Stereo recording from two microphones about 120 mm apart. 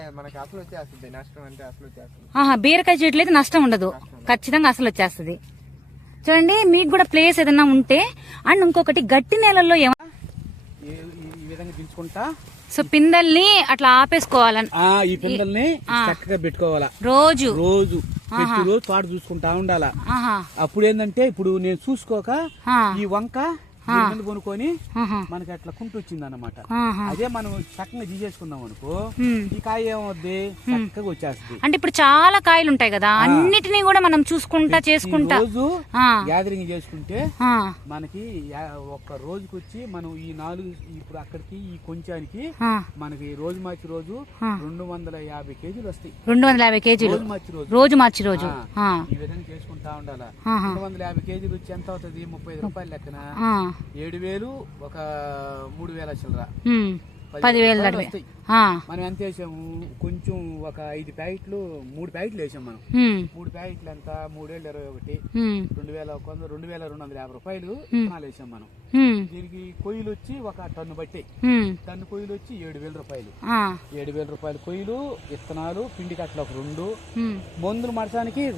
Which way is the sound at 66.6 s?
20° left (ahead or behind).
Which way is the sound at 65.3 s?
35° left (ahead or behind).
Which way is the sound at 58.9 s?
25° left (ahead or behind).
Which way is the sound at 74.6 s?
20° left (ahead or behind).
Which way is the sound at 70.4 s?
Centre (ahead or behind).